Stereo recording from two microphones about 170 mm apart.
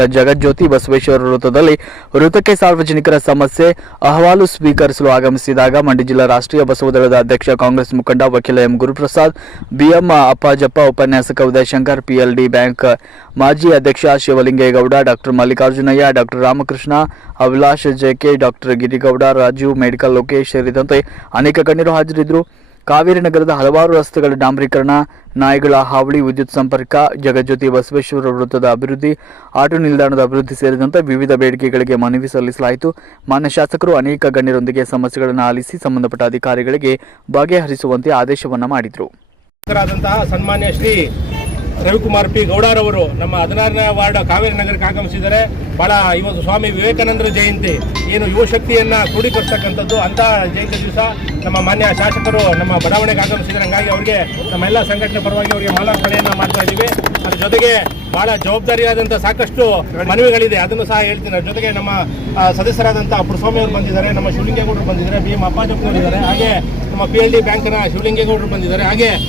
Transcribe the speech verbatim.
ಜಗಜ್ಯೋತಿ ಬಸವೇಶ್ವರ ವೃತ್ತದಲ್ಲಿ ವೃತ್ತಕ್ಕೆ ಸಾರ್ವಜನಿಕರ ಸಮಸ್ಯೆ ಅಹವಾಲು ಸ್ವೀಕರಿಸಲು ಆಗಮಿಸಿದಾಗ ಮಂಡ್ಯ ಜಿಲ್ಲಾ ರಾಷ್ಟ್ರೀಯ ಬಸವದಳದ ಅಧ್ಯಕ್ಷ ಕಾಂಗ್ರೆಸ್ ಮುಖಂಡ ವಕೀಲ ಎಂ ಗುರುಪ್ರಸಾದ್, ಬಿಎಂ ಅಪ್ಪಾಜಪ್ಪ, ಉಪನ್ಯಾಸಕ ಉದಯಶಂಕರ್, ಪಿಎಲ್ಡಿ ಬ್ಯಾಂಕ್ ಮಾಜಿ ಅಧ್ಯಕ್ಷ Shivalingegowda, doctor Mallikarjunaiah, doctor Ramakrishna, Abhilash JK, doctor Girigowda, Rajiv, medical Lokesh ಸೇರಿದಂತೆ ಅನೇಕ ಗಣ್ಯರು ಹಾಜರಿದ್ದರು. ಕಾವೇರಿ ನಗರದ ಹಲವಾರು ರಸ್ತೆಗಳ ಡಾಂಬರೀಕರಣ, ನಾಯಿಗಳ ಹಾವಳಿ, ವಿದ್ಯುತ್ ಸಂಪರ್ಕ, ಜಗಜ್ಯೋತಿ ಬಸವೇಶ್ವರ ವೃತ್ತದ ಅಭಿವೃದ್ಧಿ, ಆಟೋ ನಿಲ್ದಾಣದ ಅಭಿವೃದ್ಧಿ ಸೇರಿದಂತೆ ವಿವಿಧ ಬೇಡಿಕೆಗಳಿಗೆ ಮನವಿ ಸಲ್ಲಿಸಲಾಯಿತು. ಮಾನ್ಯ ಶಾಸಕರು ಅನೇಕ ಗಣ್ಯರೊಂದಿಗೆ ಸಮಸ್ಯೆಗಳನ್ನು ಆಲಿಸಿ ಸಂಬಂಧಪಟ್ಟ ಅಧಿಕಾರಿಗಳಿಗೆ ಬಗೆಹರಿಸುವಂತೆ ಆದೇಶವನ್ನ ಮಾಡಿದರು. ಸನ್ಮಾನ್ಯ ಶ್ರೀ ರವಿಕುಮಾರ್ ಪಿ ಗೌಡರವರು ನಮ್ಮ ಹದಿನಾರನೇ ವಾರ್ಡ್ ಕಾವೇರಿ ನಗರಕ್ಕೆ ಆಗಮಿಸಿದ್ದಾರೆ. ಬಹಳ ಇವತ್ತು ಸ್ವಾಮಿ ವಿವೇಕಾನಂದರ ಜಯಂತಿ, ಏನು ಯುವ ಶಕ್ತಿಯನ್ನ ಕ್ರೋಢೀಕರಿಸ್ತಕ್ಕಂಥದ್ದು ಅಂತ ಜಯಂತಿ ದಿವಸ ನಮ್ಮ ಮಾನ್ಯ ಶಾಸಕರು ನಮ್ಮ ಬಡಾವಣೆಗೆ ಆಗಮಿಸಿದ್ದಾರೆ. ಹಂಗಾಗಿ ಅವರಿಗೆ ನಮ್ಮೆಲ್ಲ ಸಂಘಟನೆ ಪರವಾಗಿ ಅವರಿಗೆ ಮಾಲಾರ್ಪಣೆಯನ್ನ ಮಾಡ್ತಾ ಇದ್ದೀವಿ. ಅದ್ರ ಜೊತೆಗೆ ಬಹಳ ಜವಾಬ್ದಾರಿಯಾದಂಥ ಸಾಕಷ್ಟು ಮನವಿಗಳಿದೆ, ಅದನ್ನು ಸಹ ಹೇಳ್ತೀನಿ. ಅದ್ರ ಜೊತೆಗೆ ನಮ್ಮ ಸದಸ್ಯರಾದಂಥ ಪುರಸ್ವಾಮಿ ಅವರು ಬಂದಿದ್ದಾರೆ, ನಮ್ಮ ಶಿವಲಿಂಗೇಗೌಡರು ಬಂದಿದ್ದಾರೆ, ಬಿ ಎಂ ಅಪ್ಪಾಜಪ್ಪನವರು ಇದ್ದಾರೆ, ಹಾಗೆ ನಮ್ಮ ಪಿ ಎಲ್ ಡಿ ಬ್ಯಾಂಕ್ನ ಶಿವಲಿಂಗೇಗೌಡರು ಬಂದಿದ್ದಾರೆ, ಹಾಗೆ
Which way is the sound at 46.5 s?
25° left (ahead or behind).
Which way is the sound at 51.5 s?
20° left (ahead or behind).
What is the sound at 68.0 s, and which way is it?
Speech, 30° left (ahead or behind).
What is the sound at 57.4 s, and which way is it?
Speech, 20° left (ahead or behind).